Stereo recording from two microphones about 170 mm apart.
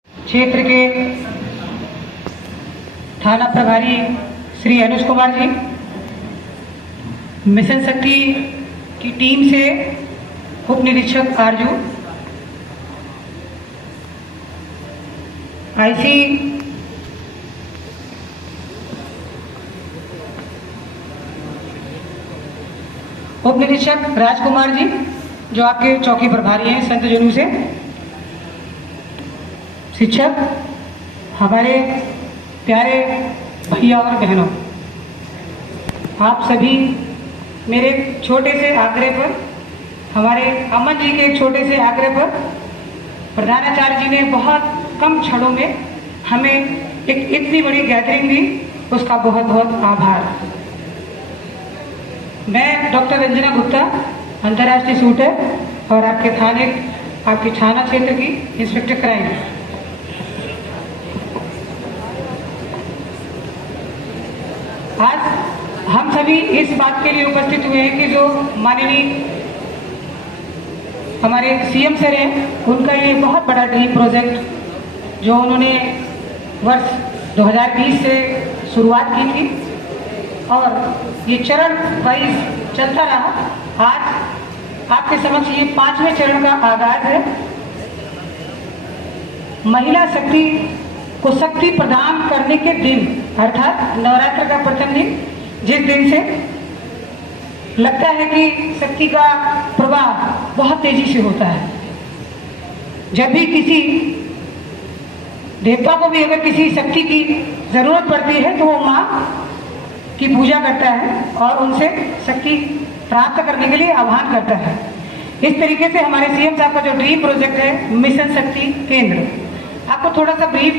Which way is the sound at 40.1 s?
35° right (ahead or behind).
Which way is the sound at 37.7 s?
35° right (ahead or behind).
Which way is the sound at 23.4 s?
25° right (ahead or behind).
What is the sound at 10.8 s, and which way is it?
A woman's voice, 30° right (ahead or behind).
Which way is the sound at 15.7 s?
50° right (ahead or behind).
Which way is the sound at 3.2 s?
35° right (ahead or behind).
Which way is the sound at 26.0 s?
35° right (ahead or behind).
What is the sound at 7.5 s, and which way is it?
A woman's voice, 35° right (ahead or behind).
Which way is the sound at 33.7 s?
35° right (ahead or behind).